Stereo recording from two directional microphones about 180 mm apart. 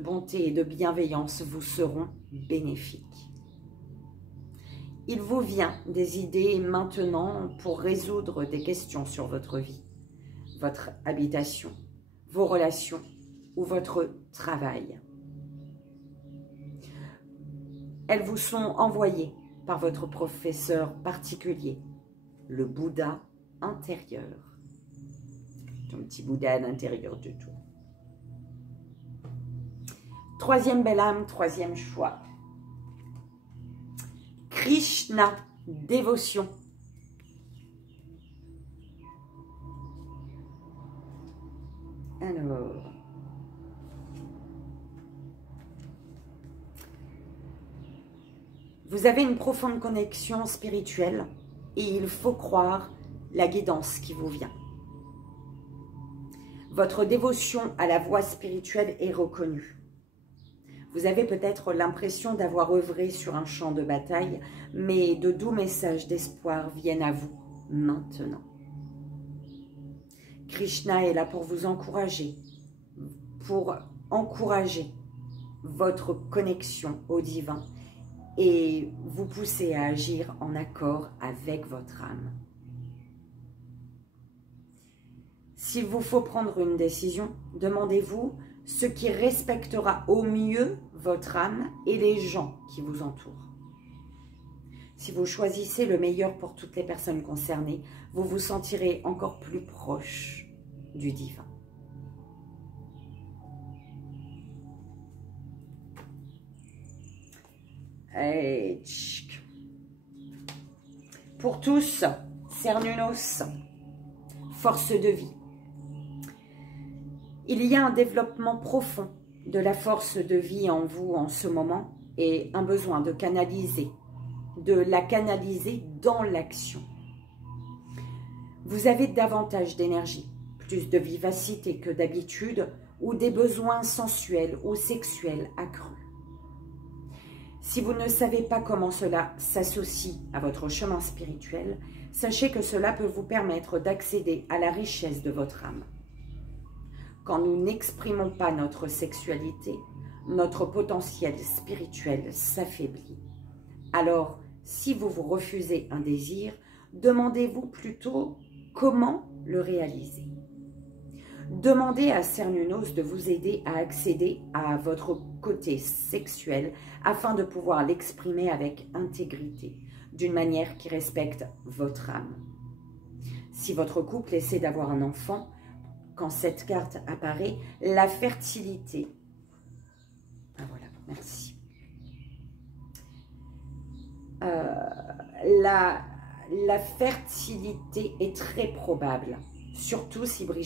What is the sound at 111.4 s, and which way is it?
Speech, 10° right (ahead or behind).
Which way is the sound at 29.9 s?
20° right (ahead or behind).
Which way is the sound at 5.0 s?
20° right (ahead or behind).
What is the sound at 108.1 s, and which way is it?
Speech, 15° right (ahead or behind).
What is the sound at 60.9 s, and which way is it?
Speech, 20° right (ahead or behind).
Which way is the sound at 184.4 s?
20° right (ahead or behind).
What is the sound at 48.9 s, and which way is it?
Speech, 20° right (ahead or behind).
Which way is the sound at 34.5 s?
15° right (ahead or behind).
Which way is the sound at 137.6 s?
20° right (ahead or behind).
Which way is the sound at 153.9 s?
20° right (ahead or behind).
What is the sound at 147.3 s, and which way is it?
A woman's voice, 20° right (ahead or behind).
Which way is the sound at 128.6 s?
20° right (ahead or behind).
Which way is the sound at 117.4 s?
20° right (ahead or behind).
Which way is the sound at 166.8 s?
20° right (ahead or behind).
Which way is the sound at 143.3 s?
20° right (ahead or behind).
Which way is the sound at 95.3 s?
15° right (ahead or behind).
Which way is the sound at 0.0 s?
20° right (ahead or behind).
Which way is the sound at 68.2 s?
20° right (ahead or behind).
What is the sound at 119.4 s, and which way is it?
Speech, 20° right (ahead or behind).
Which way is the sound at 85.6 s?
20° right (ahead or behind).